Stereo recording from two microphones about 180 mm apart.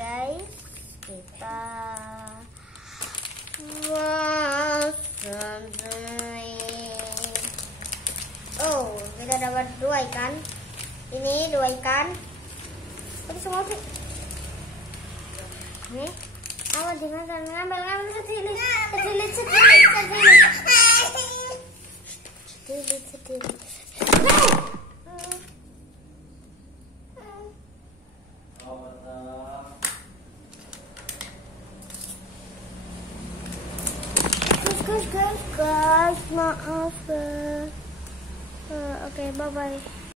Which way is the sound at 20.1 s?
50° left (ahead or behind).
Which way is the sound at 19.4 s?
55° left (ahead or behind).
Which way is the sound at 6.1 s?
5° left (ahead or behind).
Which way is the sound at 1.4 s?
10° right (ahead or behind).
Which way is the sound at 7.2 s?
45° left (ahead or behind).